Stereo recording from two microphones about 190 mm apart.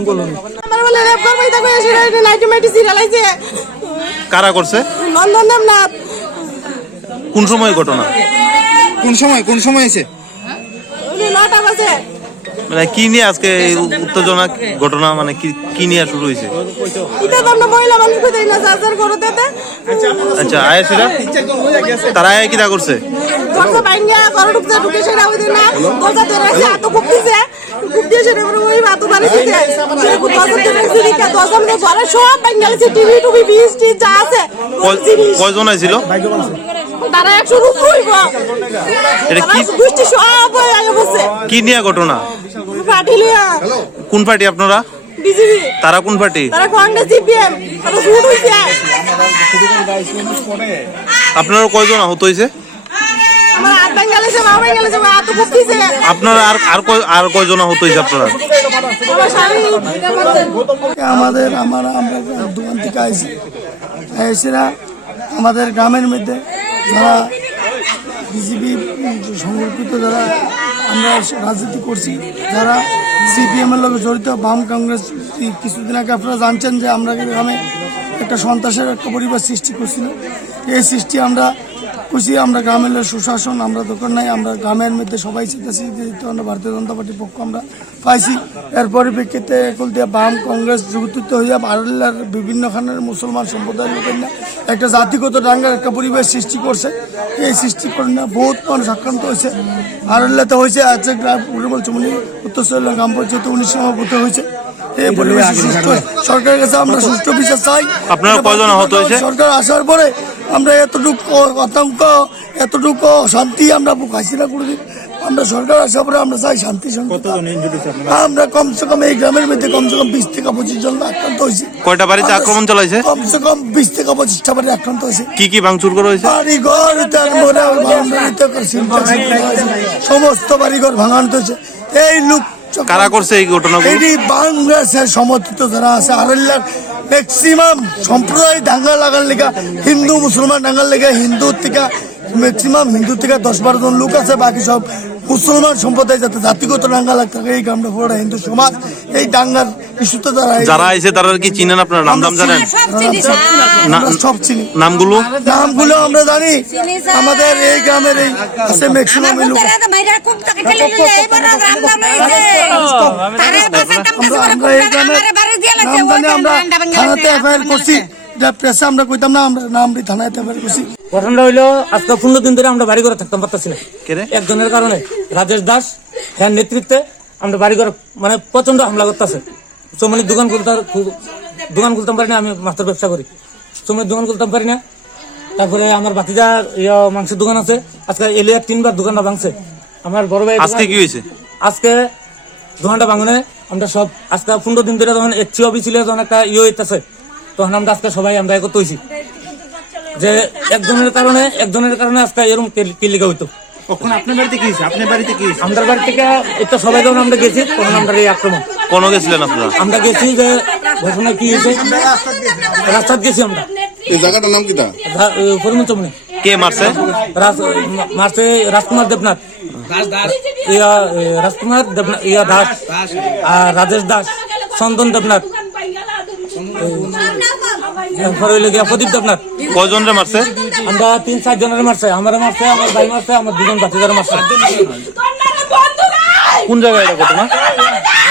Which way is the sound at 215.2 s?
25° left (ahead or behind).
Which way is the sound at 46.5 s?
15° left (ahead or behind).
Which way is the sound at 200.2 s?
25° left (ahead or behind).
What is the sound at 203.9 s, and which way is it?
Speech, 65° right (ahead or behind).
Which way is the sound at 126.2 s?
20° left (ahead or behind).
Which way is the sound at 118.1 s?
15° left (ahead or behind).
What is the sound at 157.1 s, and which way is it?
Speech, 45° left (ahead or behind).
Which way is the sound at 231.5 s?
20° left (ahead or behind).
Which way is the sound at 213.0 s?
20° left (ahead or behind).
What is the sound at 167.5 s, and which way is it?
A man's voice, 70° left (ahead or behind).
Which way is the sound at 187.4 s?
25° left (ahead or behind).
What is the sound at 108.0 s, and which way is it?
Speech, 5° left (ahead or behind).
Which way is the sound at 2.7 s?
30° left (ahead or behind).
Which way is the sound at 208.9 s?
5° left (ahead or behind).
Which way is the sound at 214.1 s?
45° left (ahead or behind).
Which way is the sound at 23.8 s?
20° left (ahead or behind).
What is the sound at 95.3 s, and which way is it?
A man's voice, 25° left (ahead or behind).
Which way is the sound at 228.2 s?
25° left (ahead or behind).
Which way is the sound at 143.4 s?
20° left (ahead or behind).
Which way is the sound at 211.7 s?
65° left (ahead or behind).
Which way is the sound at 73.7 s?
20° left (ahead or behind).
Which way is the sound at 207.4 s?
55° left (ahead or behind).